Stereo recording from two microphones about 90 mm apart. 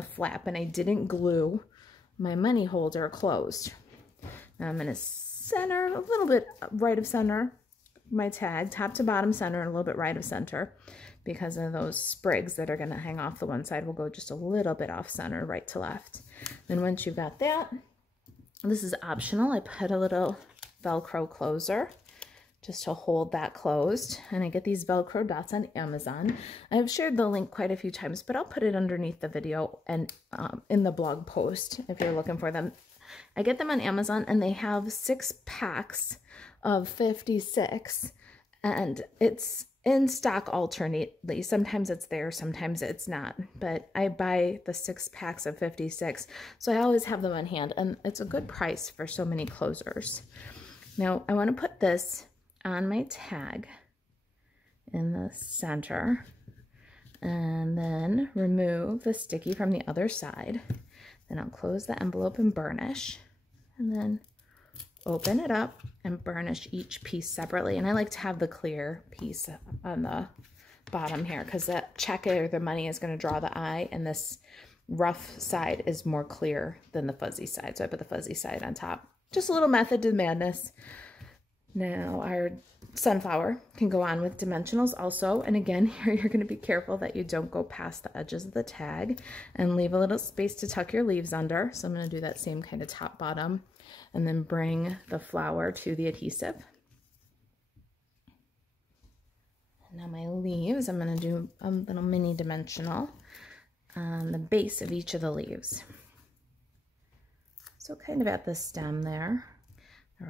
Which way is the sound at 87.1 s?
Centre (ahead or behind).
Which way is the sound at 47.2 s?
70° left (ahead or behind).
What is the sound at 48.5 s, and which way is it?
Speech, 5° left (ahead or behind).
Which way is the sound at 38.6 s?
10° left (ahead or behind).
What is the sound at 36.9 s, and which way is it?
Speech, 55° left (ahead or behind).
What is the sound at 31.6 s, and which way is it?
Speech, 45° left (ahead or behind).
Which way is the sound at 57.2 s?
5° right (ahead or behind).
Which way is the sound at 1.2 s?
40° left (ahead or behind).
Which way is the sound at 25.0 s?
45° left (ahead or behind).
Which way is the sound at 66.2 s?
5° left (ahead or behind).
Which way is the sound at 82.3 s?
5° right (ahead or behind).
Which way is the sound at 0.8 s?
20° left (ahead or behind).